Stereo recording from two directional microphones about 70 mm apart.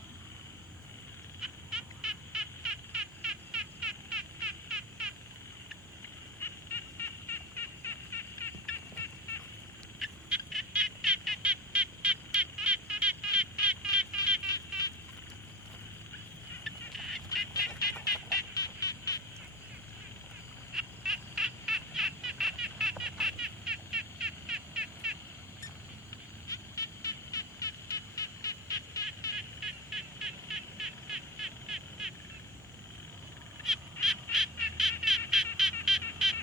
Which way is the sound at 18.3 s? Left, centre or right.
Left.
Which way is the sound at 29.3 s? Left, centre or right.
Centre.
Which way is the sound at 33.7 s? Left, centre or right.
Centre.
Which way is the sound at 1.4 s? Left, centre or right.
Centre.